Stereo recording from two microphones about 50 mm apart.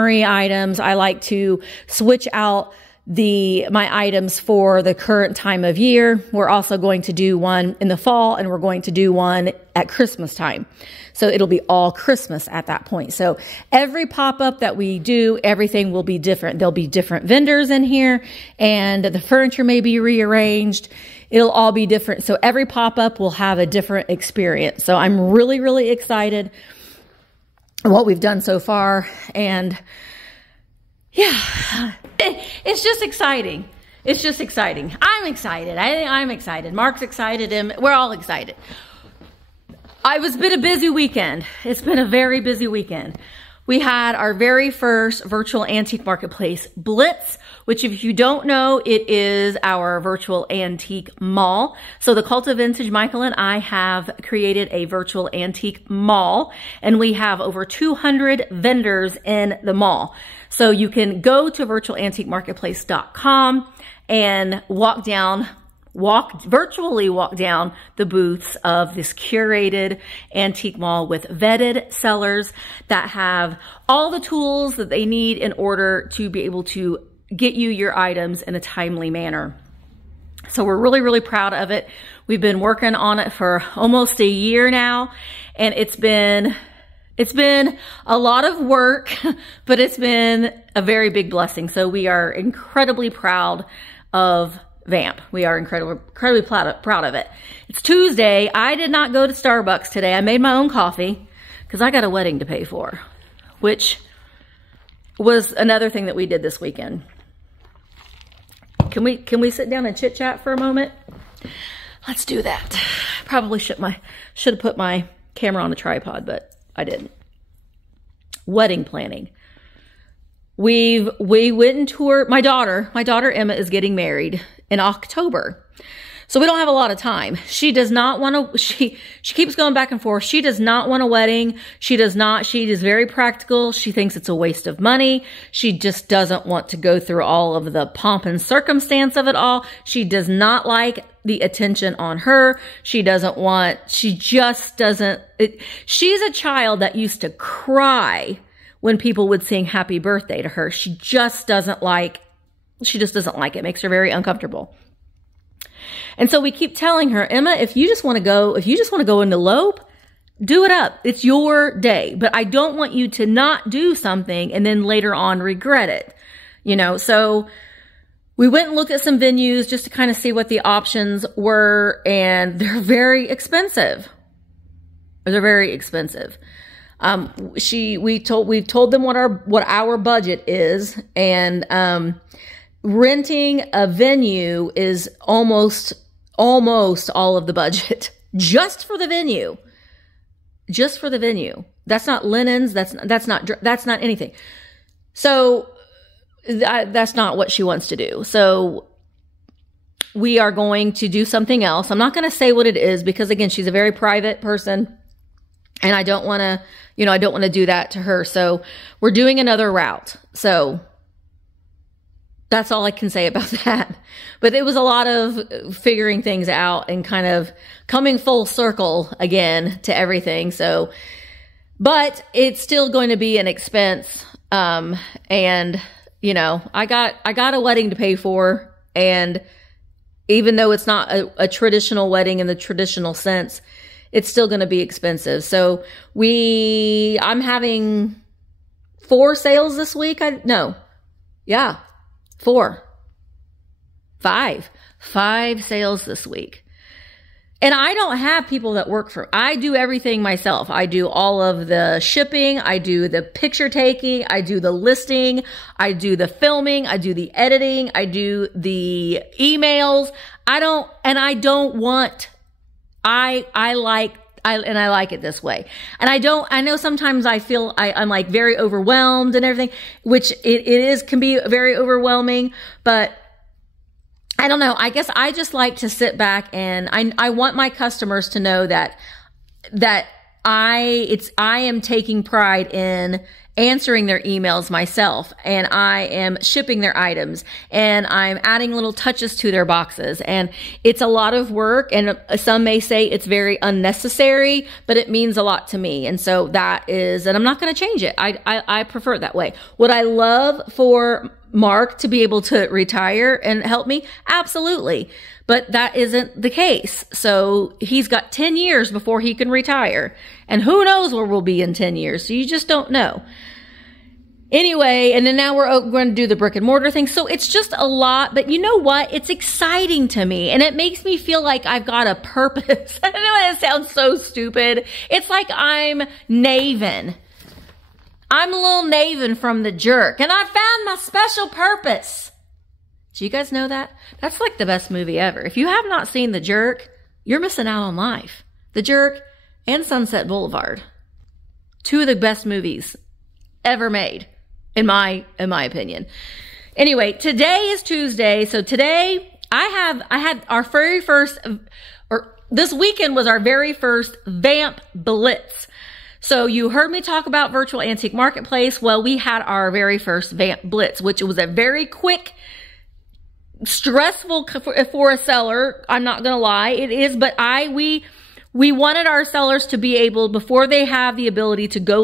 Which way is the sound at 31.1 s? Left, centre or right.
Left.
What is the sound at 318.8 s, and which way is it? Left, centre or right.
Speech, centre.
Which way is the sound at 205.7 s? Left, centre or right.
Left.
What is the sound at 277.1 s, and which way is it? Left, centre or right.
Speech, left.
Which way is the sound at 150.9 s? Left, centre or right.
Left.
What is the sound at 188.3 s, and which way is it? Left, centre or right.
A woman's voice, left.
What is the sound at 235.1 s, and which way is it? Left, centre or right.
Speech, left.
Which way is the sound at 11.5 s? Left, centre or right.
Left.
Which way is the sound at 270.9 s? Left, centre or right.
Left.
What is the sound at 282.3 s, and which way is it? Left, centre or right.
Speech, left.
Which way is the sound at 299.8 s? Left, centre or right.
Left.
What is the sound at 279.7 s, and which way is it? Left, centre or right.
Speech, left.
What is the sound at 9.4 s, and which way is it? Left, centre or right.
Speech, left.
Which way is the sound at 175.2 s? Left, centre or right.
Left.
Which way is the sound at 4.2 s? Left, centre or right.
Left.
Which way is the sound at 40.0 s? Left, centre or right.
Centre.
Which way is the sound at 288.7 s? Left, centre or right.
Left.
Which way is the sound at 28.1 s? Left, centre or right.
Left.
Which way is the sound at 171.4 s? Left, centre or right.
Left.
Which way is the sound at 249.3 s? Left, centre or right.
Left.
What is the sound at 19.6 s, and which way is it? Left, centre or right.
Speech, centre.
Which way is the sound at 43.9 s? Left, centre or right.
Centre.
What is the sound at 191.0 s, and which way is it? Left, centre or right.
Speech, left.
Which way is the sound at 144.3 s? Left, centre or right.
Left.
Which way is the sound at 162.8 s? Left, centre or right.
Left.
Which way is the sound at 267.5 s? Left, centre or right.
Left.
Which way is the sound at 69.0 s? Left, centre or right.
Left.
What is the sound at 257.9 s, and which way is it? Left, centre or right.
A woman's voice, left.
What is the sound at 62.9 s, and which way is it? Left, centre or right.
Speech, left.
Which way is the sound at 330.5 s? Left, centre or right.
Left.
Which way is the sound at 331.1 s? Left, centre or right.
Left.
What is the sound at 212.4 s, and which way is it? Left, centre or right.
A woman's voice, left.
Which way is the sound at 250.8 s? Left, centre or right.
Left.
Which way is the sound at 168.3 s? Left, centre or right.
Left.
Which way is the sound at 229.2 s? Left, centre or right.
Left.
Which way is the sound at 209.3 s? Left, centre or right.
Left.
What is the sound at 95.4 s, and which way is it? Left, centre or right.
A woman's voice, left.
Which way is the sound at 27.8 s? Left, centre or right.
Left.